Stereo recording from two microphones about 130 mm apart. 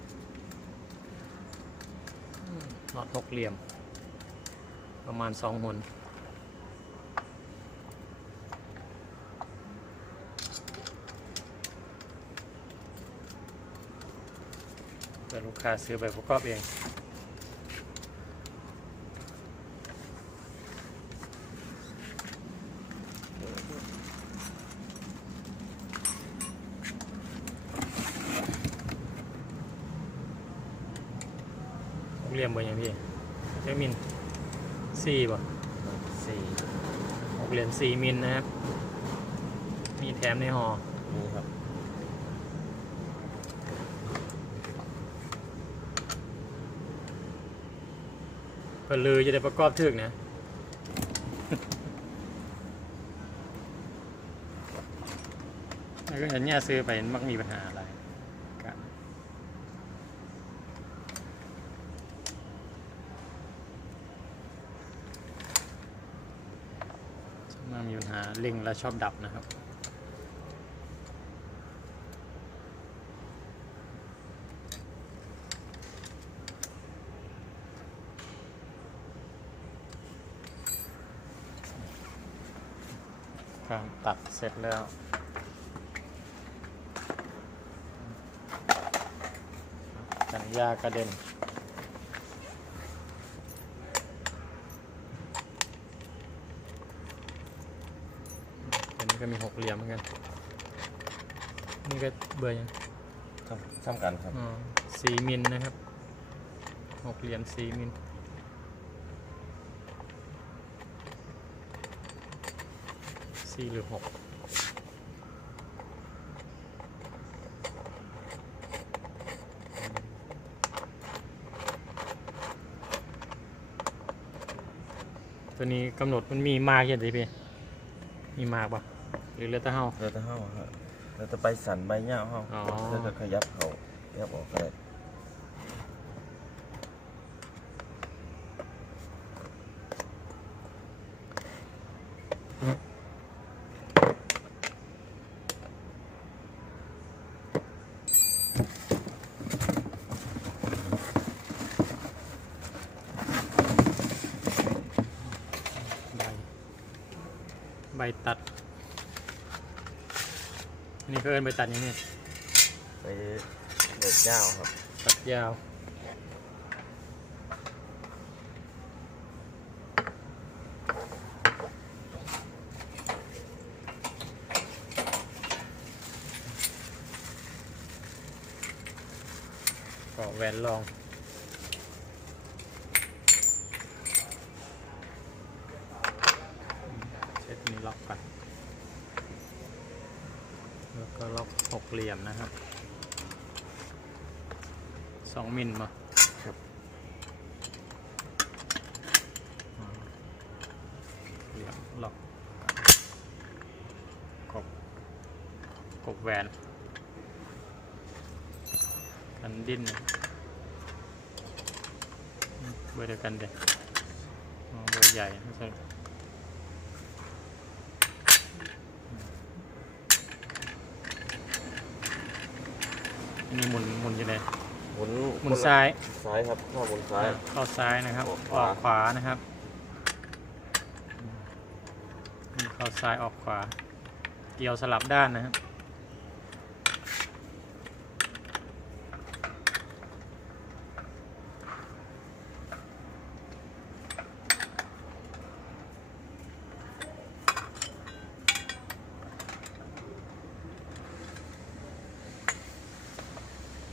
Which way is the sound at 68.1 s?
10° right (ahead or behind).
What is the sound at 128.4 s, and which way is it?
Speech, 10° right (ahead or behind).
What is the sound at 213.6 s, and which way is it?
Keys jangling, 10° right (ahead or behind).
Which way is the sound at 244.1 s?
15° right (ahead or behind).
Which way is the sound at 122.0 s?
Centre (ahead or behind).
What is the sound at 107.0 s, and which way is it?
Speech, centre (ahead or behind).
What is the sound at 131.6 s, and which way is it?
Speech, 10° left (ahead or behind).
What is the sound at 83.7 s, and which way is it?
Speech, 10° right (ahead or behind).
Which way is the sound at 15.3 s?
5° right (ahead or behind).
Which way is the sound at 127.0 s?
15° right (ahead or behind).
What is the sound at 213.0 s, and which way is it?
Speech, centre (ahead or behind).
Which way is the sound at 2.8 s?
15° right (ahead or behind).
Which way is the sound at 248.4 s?
5° right (ahead or behind).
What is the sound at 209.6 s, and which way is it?
Speech, 10° right (ahead or behind).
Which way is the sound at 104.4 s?
Centre (ahead or behind).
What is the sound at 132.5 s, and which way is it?
Speech, 5° right (ahead or behind).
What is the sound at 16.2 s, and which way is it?
Speech, 5° right (ahead or behind).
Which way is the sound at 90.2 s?
5° right (ahead or behind).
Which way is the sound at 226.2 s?
10° right (ahead or behind).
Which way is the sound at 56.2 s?
10° right (ahead or behind).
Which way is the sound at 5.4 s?
Centre (ahead or behind).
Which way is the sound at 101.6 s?
5° right (ahead or behind).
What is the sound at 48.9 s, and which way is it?
Speech, 5° right (ahead or behind).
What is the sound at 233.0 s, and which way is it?
Speech, centre (ahead or behind).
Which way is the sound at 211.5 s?
15° right (ahead or behind).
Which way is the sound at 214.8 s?
5° right (ahead or behind).